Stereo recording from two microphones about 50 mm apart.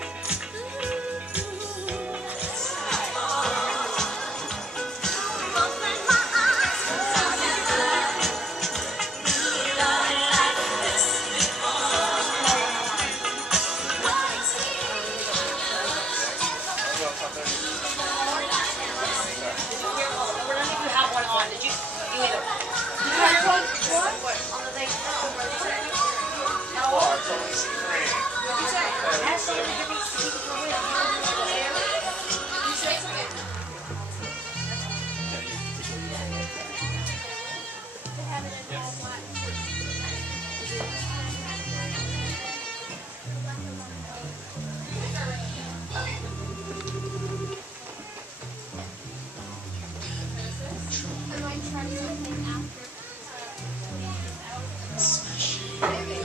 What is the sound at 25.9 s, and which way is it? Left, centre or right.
Music, left.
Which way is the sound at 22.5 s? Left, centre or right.
Centre.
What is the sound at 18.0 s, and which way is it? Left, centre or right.
Music, centre.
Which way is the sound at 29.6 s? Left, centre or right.
Centre.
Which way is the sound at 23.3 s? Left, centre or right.
Centre.